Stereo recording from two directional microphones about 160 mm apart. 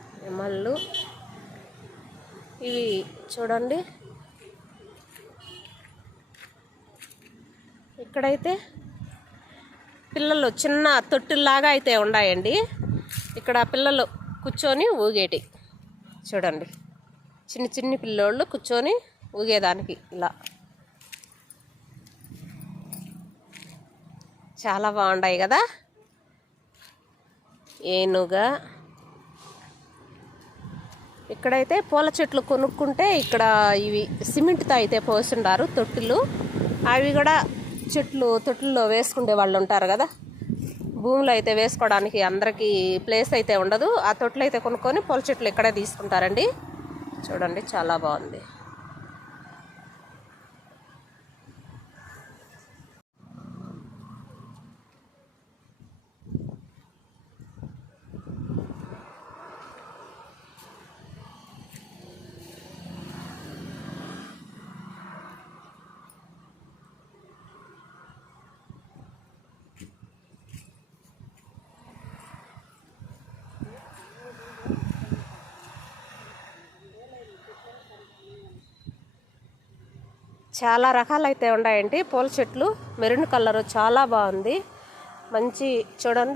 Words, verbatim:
నెమళ్ళు ఇవి చూడండి. ఇక్కడైతే పిల్లలు చిన్న తొట్టులాగా అయితే ఉన్నాయండి. ఇక్కడ పిల్లలు కూర్చొని ఊగేటి చూడండి. చిన్న చిన్ని పిల్లోళ్ళు కూర్చొని ఊగేదానికి ఇలా చాలా బాగున్నాయి కదా. ఏనుగా ఇక్కడైతే పూల చెట్లు కొనుక్కుంటే ఇక్కడ ఇవి సిమెంట్తో అయితే పోసుండారు తొట్టులు. అవి కూడా చెట్లు తొట్టుల్లో వేసుకునే వాళ్ళు ఉంటారు కదా, భూమిలో అయితే వేసుకోవడానికి అందరికీ ప్లేస్ అయితే ఉండదు. ఆ తొట్లు అయితే కొనుక్కొని పూల చెట్లు ఇక్కడే తీసుకుంటారండి. చూడండి చాలా బాగుంది. చాలా రకాలైతే ఉన్నాయండి పూల చెట్లు. మెరూన్ కలర్ చాలా బాగుంది. మంచి చూడండి.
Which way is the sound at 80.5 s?
Centre (ahead or behind).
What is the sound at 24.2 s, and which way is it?
Speech, centre (ahead or behind).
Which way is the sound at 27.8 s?
Centre (ahead or behind).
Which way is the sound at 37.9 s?
20° right (ahead or behind).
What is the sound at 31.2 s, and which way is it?
A woman's voice, 5° right (ahead or behind).